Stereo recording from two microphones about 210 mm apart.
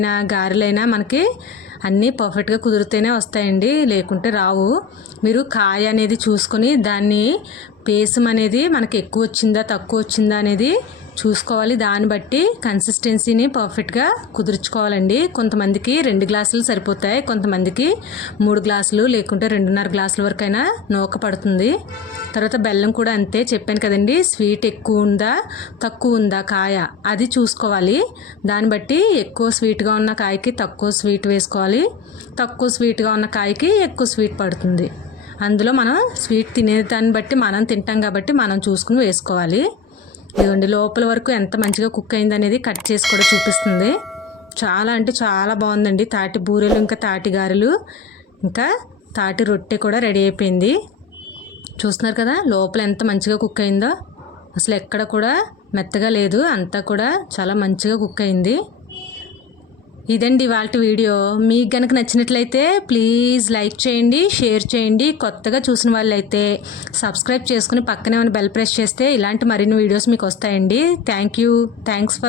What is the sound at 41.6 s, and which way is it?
Speech, 45° left (ahead or behind).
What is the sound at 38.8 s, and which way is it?
A woman's voice, 55° left (ahead or behind).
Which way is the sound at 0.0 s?
60° left (ahead or behind).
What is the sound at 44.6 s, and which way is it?
A woman's voice, 60° left (ahead or behind).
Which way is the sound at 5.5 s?
65° left (ahead or behind).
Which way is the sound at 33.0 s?
60° left (ahead or behind).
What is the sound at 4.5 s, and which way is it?
Speech, 40° left (ahead or behind).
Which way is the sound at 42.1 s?
65° left (ahead or behind).